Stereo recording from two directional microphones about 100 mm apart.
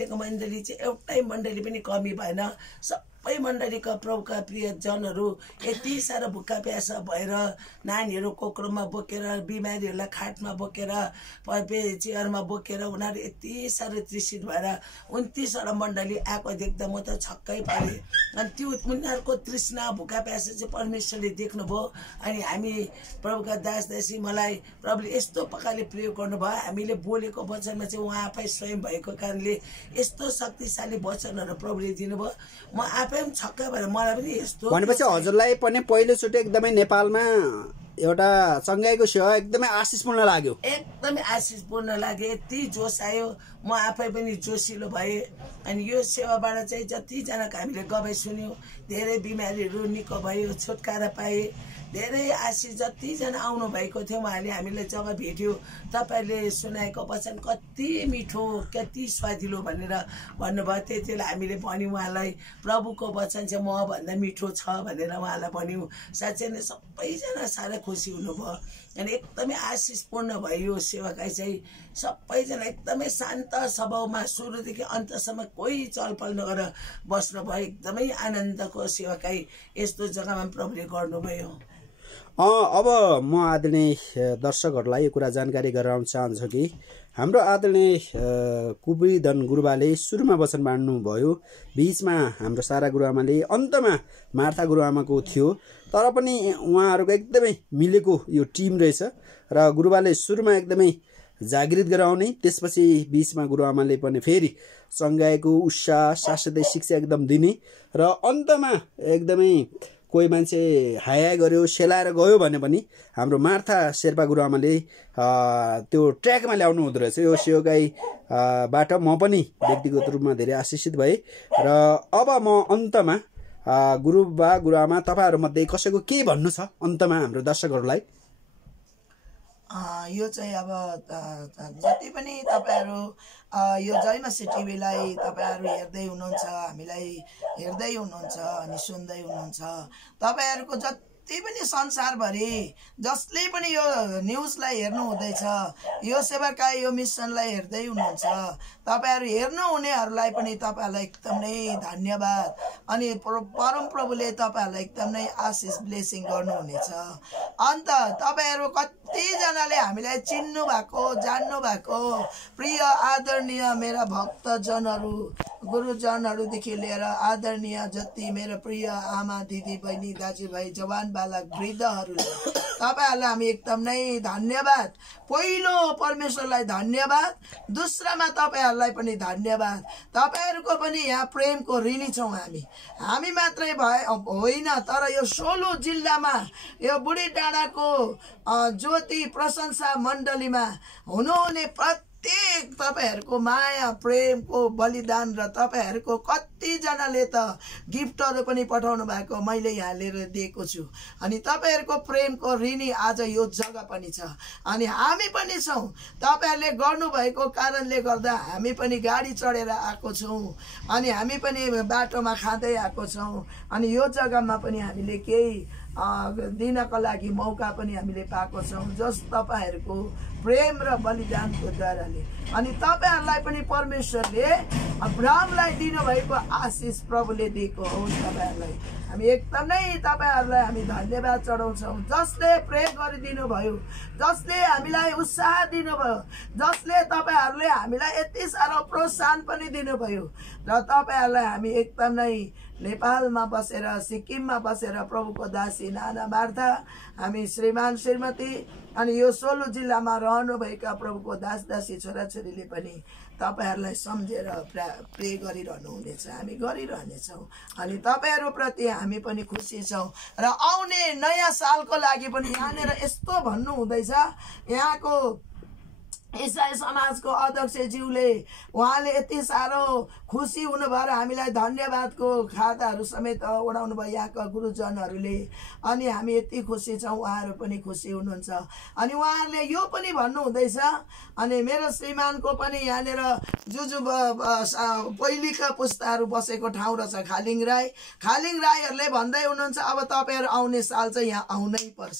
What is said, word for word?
मण्डली चाहिँ एउटै मण्डली पनि कमी भएन सबै मण्डलीका प्रभुका प्रिय जनहरू यति साह्रो भुक्का प्यासा भएर नानीहरू कोक्रोमा बोकेर बिमारीहरूलाई खाटमा बोकेर चेयरमा बोकेर उनीहरू यति साह्रो तृषित भएर उन्तीसवटा मण्डली आएको देख्दा म त छक्कै परेँ अनि त्यो उनीहरूको तृष्णा भुक्का प्यासा चाहिँ परमेश्वरले देख्नुभयो अनि हामी प्रभुका दास दासी मलाई प्रभुले यस्तो प्रकारले प्रयोग गर्नुभयो हामीले बोलेको वचनमा चाहिँ उहाँ आफै स्वयं भएको कारणले यस्तो शक्तिशाली वचनहरू प्रभुले दिनुभयो म आफै पनि छक्कै भएर मलाई पनि यस्तो भनेपछि हजुरलाई पनि पहिलोचोटि एकदमै नेपालमा एउटा चङ्गाईको सेवा एकदमै आशिषपूर्ण लाग्यो एकदमै आशिषपूर्ण लाग्यो यति जोस आयो म आफै पनि जोसिलो भए अनि यो सेवाबाट चाहिँ जतिजनाको हामीले गवाई सुन्यौँ धेरै बिमारीहरू निको भयो छुटकारा पाए धेरै आशिष जतिजना आउनु भएको थियो उहाँले हामीलाई जब भेट्यो तपाईँले सुनाएको वचन कति मिठो कति स्वादिलो भनेर भन्नुभयो त्यति बेला हामीले भन्यौँ उहाँलाई प्रभुको वचन चाहिँ मभन्दा मिठो छ भनेर उहाँलाई भन्यौँ साँच्चै नै सबैजना साह्रै खुसी हुनुभयो अनि एकदमै आशिषपूर्ण भयो यो सेवाकाई चाहिँ सबैजना एकदमै शान्त स्वभावमा सुरुदेखि अन्तसम्म कोही चलपल नगरेर बस्नुभयो एकदमै आनन्दको सेवाकाई यस्तो जग्गामा प्रभुले गर्नुभयो अब म आदरणीय दर्शकहरूलाई यो कुरा जानकारी गराउन चाहन्छु कि हाम्रो आदरणीय कुबीधन गुरुबाले सुरुमा वचन बाँड्नुभयो बीचमा हाम्रो सारा गुरुआमाले अन्तमा मार्था गुरुआमाको थियो तर पनि उहाँहरूको एकदमै मिलेको यो टिम रहेछ र गुरुबाले सुरुमा एकदमै जागृत गराउने त्यसपछि बीचमा गुरुआमाले पनि फेरि चङ्गाईको उत्साह साथसाथै शिक्षा एकदम दिने र अन्तमा एकदमै कोही मान्छे हाया गर्यो सेलाएर गयो भने पनि हाम्रो मार्था शेर्पा गुरुआमाले त्यो ट्र्याकमा ल्याउनु हुँदो रहेछ यो सेवाकाईबाट म पनि व्यक्तिगत रूपमा धेरै आशिषित भएँ र अब म अन्तमा गुरुबा गुरुआमा तपाईँहरूमध्ये कसैको के भन्नु छ अन्तमा हाम्रो दर्शकहरूलाई यो चाहिँ अब जति पनि तपाईहरु यो जयमसी टिभीलाई तपाईहरु हेर्दै हुनुहुन्छ हामीलाई हेर्दै हुनुहुन्छ अनि सुन्दै हुनुहुन्छ तपाईहरुको जति पनि संसारभरि जसले पनि यो न्यूजलाई हेर्नु हुँदैछ यो सेवाकाई यो मिसनलाई हेर्दै हुनुहुन्छ तपाईहरु हेर्नु हुनेहरुलाई पनि तपाईहरुलाई एकदमै धन्यवाद अनि परम प्रभुले तपाईहरुलाई एकदमै आशिष ब्लेसिङ गर्नु हुनेछ अन्त तपाईहरु कति जनाले हामीलाई चिन्नु भएको जान्नु भएको प्रिय आदरणीय मेरा भक्तजनहरु गुरुजनहरु देखि लिएर आदरणीय जति मेरो प्रिय आमा दिदी बहिनी दाजुभाइ जवान बालक वृद्धहरुले तपाईहरुलाई हामी एकदमै धन्यवाद पहिलो परमेश्वरलाई धन्यवाद दोस्रामा तपाईहरुलाई पनि धन्यवाद तपाईहरुको पनि यहाँ प्रेमको ऋणी छौं हामी हामी मात्रै भए होइन तर यो सोलु जिल्लामा यो बुढी डाँडाको ज्योति प्रशंसा मण्डलीमा हुनुहुने प्रत्येक तपाईहरुको माया प्रेमको बलिदान र तपाईहरुको कति जनाले त गिफ्टहरु पनि पठाउनु भएको मैले यहाँ लिएर दिएको छु अनि तपाईहरुको प्रेमको ऋणी आज यो जग्गा पनि छ अनि हामी पनि छौं तपाईहरुले गर्नु भएको कारणले गर्दा हामी पनि गाडी चढेर आएको छौं अनि हामी पनि बाटोमा खाँदै आएको छौं अनि यो जग्गामा पनि हामीले केही दिनको लागि मौका पनि हामीले पाएको छौं जस तपाईहरुको प्रेम र बलिदानको द्वाराले अनि तपाईहरुलाई पनि परमेश्वरले अब्राहमलाई दिनु भएको आशिष प्रभुले दिएको हो तपाईहरुलाई हामी एकदमै तपाईहरुलाई हामी धन्यवाद चढाउँछौं जसले प्रे गरिदिनु भयो जसले हामीलाई उत्साह दिनुभयो जसले तपाईहरुले हामीलाई यति सारो प्रोत्साहन पनि दिनुभयो र तपाईहरुलाई हामी एकदमै नेपालमा बसेर सिक्किममा बसेर प्रभुको दासी नाना मार्था हामी श्रीमान श्रीमती अनि यो सोलु जिल्लामा रहनु भएका प्रभुको दास दासी छोराछोरीले पनि तपाईहरुलाई सम्झेर प्रे गरिरहनु हुनेछ हामी गरिरहनेछौं अनि तपाईहरु प्रति हामी पनि खुसी छौं र आउने नयाँ सालको लागि पनि यहाँनेर यस्तो भन्नु हुँदैछ यहाँको इसाई समाजको अध्यक्षज्यूले उहाँले यति सारो खुसी हुनु भएर हामीलाई धन्यवादको खाताहरु समेत उडाउनु भयो यहाँका गुरुजनहरुले अनि हामी यति खुसी छौं उहाँहरु पनि खुसी हुनुहुन्छ अनि उहाँहरुले यो पनि भन्नु हुँदैछ अनि मेरो श्रीमानको पनि यहाँनेर जुजु पहिलेका पुस्ताहरु बसेको ठाउँ रहेछ खालिङ राई खालिङ राईहरुले भन्दै हुनुहुन्छ अब तपाईहरु आउने साल चाहिँ यहाँ आउनै पर्छ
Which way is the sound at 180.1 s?
Centre (ahead or behind).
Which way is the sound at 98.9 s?
35° left (ahead or behind).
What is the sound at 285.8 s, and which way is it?
Speech, 5° left (ahead or behind).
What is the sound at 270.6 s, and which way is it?
Speech, 25° left (ahead or behind).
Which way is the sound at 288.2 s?
5° left (ahead or behind).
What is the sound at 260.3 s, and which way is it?
A woman's voice, 10° left (ahead or behind).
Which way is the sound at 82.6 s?
50° left (ahead or behind).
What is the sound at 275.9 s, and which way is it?
Speech, 25° left (ahead or behind).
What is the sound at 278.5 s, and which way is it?
Speech, 25° left (ahead or behind).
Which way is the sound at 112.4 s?
40° left (ahead or behind).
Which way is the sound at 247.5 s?
15° left (ahead or behind).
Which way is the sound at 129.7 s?
5° left (ahead or behind).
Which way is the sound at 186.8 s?
10° left (ahead or behind).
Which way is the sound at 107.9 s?
75° left (ahead or behind).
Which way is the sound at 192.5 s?
Centre (ahead or behind).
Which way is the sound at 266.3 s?
25° left (ahead or behind).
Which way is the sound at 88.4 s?
45° left (ahead or behind).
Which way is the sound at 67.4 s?
35° left (ahead or behind).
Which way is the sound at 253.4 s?
20° left (ahead or behind).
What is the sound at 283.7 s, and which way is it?
A man's voice, 5° left (ahead or behind).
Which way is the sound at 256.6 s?
20° left (ahead or behind).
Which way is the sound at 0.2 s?
30° left (ahead or behind).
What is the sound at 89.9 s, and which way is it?
A man's voice, 45° left (ahead or behind).